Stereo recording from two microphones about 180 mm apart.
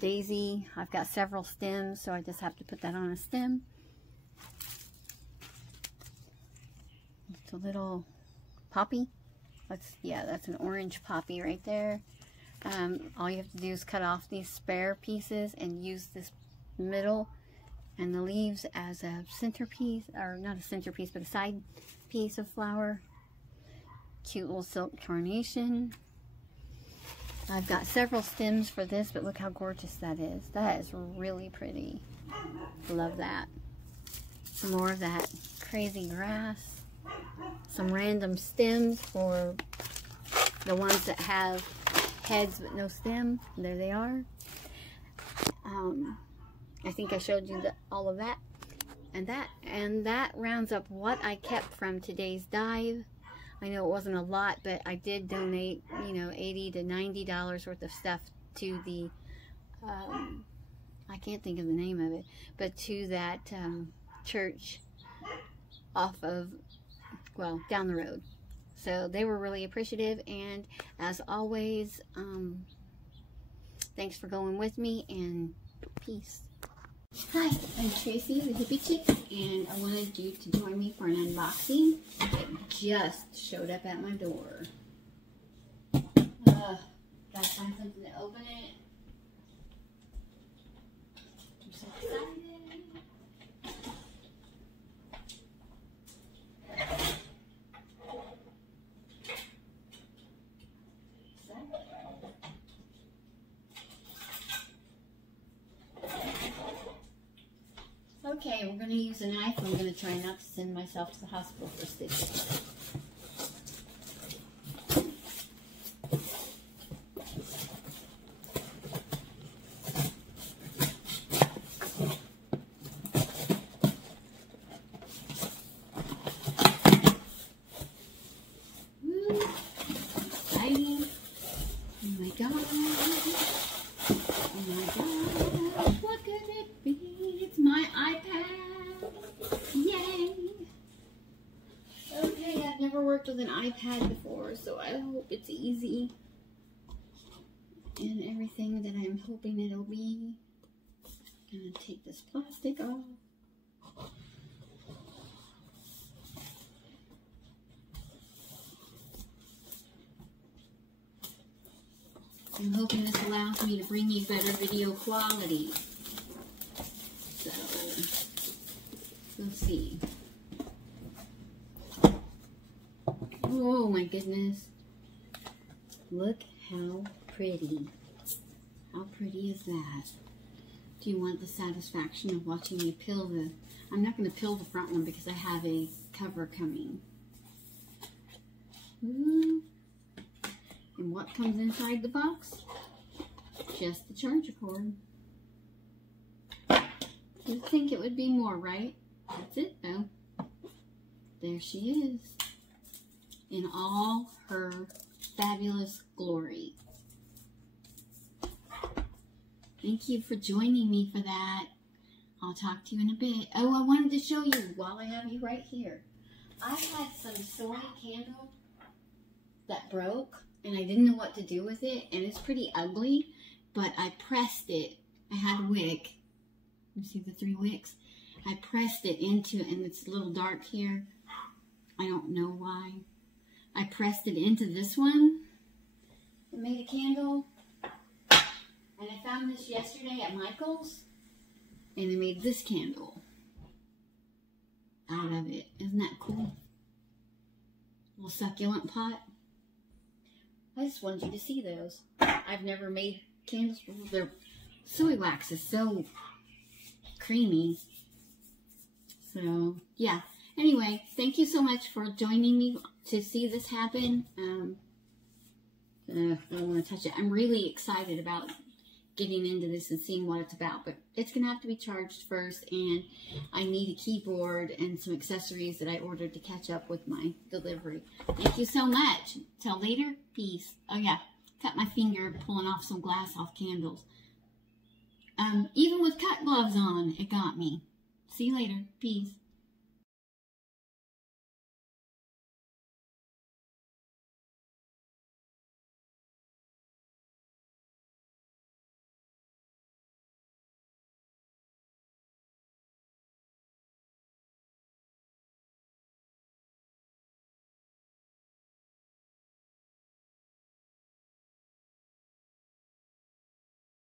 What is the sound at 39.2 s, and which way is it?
A woman's voice, 15° left (ahead or behind).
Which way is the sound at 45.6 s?
5° left (ahead or behind).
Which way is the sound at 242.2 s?
25° left (ahead or behind).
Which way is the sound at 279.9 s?
30° left (ahead or behind).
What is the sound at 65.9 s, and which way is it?
Speech, 5° left (ahead or behind).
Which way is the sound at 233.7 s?
30° left (ahead or behind).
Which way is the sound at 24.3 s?
5° left (ahead or behind).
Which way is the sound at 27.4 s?
20° left (ahead or behind).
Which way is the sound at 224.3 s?
30° left (ahead or behind).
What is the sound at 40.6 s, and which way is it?
Speech, centre (ahead or behind).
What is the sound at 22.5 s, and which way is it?
A woman's voice, 15° left (ahead or behind).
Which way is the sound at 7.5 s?
5° left (ahead or behind).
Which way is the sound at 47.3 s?
Centre (ahead or behind).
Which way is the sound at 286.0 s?
25° left (ahead or behind).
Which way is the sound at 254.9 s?
25° left (ahead or behind).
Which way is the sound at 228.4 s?
30° left (ahead or behind).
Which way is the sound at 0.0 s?
15° left (ahead or behind).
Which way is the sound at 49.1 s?
Centre (ahead or behind).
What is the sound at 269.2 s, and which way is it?
A woman's voice, 25° left (ahead or behind).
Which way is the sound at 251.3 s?
20° left (ahead or behind).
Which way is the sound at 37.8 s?
5° right (ahead or behind).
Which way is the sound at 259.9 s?
30° left (ahead or behind).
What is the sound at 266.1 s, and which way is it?
A woman's voice, 20° left (ahead or behind).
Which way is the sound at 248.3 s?
25° left (ahead or behind).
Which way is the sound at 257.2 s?
25° left (ahead or behind).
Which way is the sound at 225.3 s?
35° left (ahead or behind).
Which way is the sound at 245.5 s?
30° left (ahead or behind).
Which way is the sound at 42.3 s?
15° right (ahead or behind).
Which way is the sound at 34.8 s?
Centre (ahead or behind).